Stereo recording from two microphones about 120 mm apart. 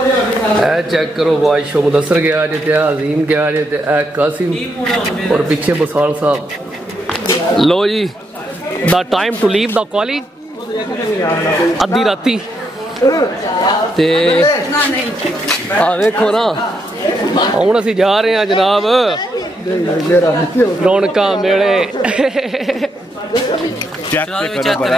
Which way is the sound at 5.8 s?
10° right (ahead or behind).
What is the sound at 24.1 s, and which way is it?
Speech, 15° left (ahead or behind).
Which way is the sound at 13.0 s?
30° left (ahead or behind).